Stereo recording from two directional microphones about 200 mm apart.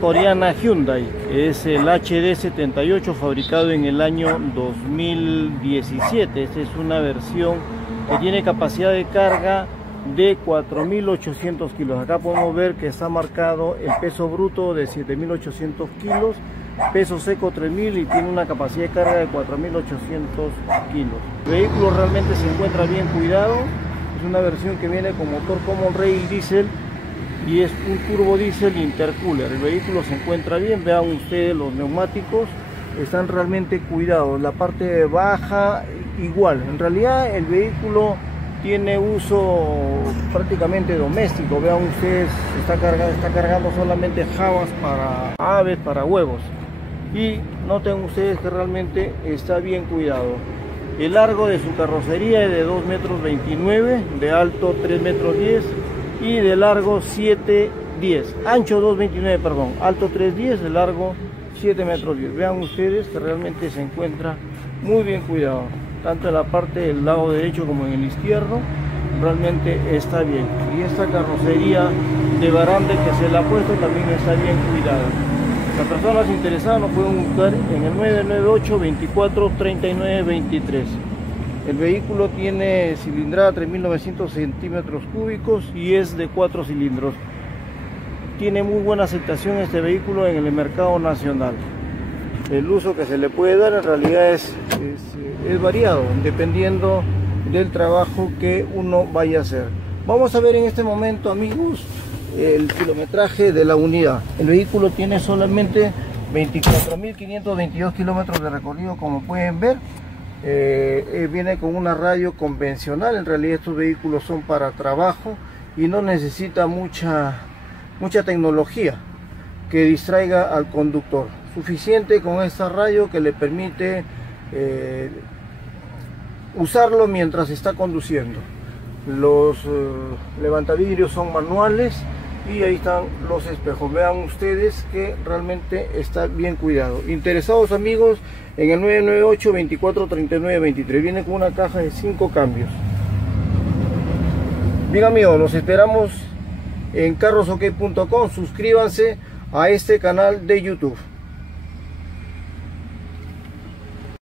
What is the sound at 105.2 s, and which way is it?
Speech, 40° right (ahead or behind).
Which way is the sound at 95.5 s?
10° right (ahead or behind).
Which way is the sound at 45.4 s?
5° right (ahead or behind).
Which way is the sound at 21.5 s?
5° left (ahead or behind).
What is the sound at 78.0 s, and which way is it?
Speech, 5° right (ahead or behind).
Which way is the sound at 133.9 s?
5° right (ahead or behind).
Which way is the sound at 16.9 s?
10° left (ahead or behind).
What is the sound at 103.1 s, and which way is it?
Speech, 25° right (ahead or behind).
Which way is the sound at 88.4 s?
Centre (ahead or behind).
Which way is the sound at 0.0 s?
Centre (ahead or behind).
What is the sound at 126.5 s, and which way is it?
Speech, centre (ahead or behind).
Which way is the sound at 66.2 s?
Centre (ahead or behind).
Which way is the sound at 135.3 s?
Centre (ahead or behind).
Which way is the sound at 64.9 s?
Centre (ahead or behind).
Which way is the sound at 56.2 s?
10° left (ahead or behind).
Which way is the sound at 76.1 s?
Centre (ahead or behind).